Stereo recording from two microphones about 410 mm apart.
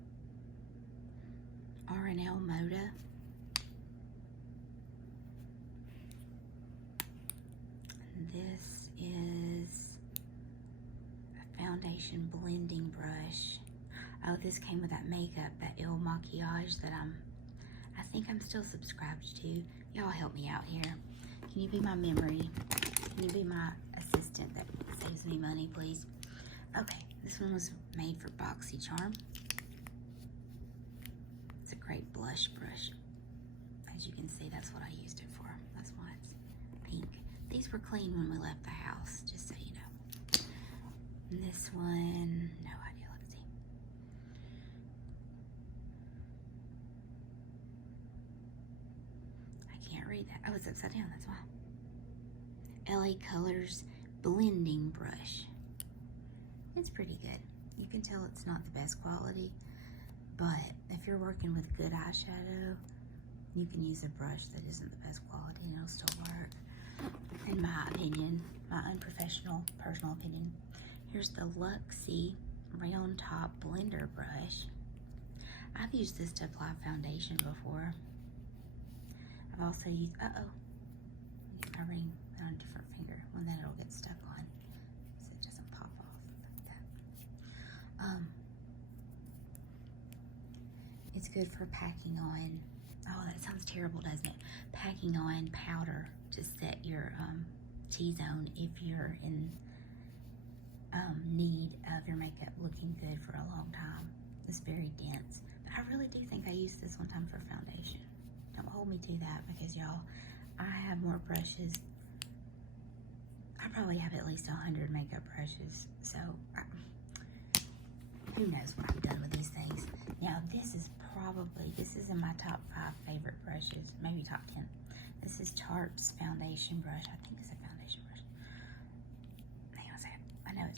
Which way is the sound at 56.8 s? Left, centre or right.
Centre.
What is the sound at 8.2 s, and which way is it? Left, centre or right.
Music, centre.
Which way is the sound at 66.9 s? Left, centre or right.
Centre.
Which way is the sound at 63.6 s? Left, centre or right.
Centre.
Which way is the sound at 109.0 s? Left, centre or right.
Centre.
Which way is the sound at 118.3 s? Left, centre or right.
Centre.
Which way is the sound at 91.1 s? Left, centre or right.
Centre.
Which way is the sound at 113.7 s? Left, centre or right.
Centre.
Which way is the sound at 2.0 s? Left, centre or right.
Centre.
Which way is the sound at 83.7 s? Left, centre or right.
Centre.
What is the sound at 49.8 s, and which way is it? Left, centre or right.
Speech, centre.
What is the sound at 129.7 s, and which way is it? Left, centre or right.
Whispering, centre.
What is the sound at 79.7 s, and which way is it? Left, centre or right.
A woman's voice, centre.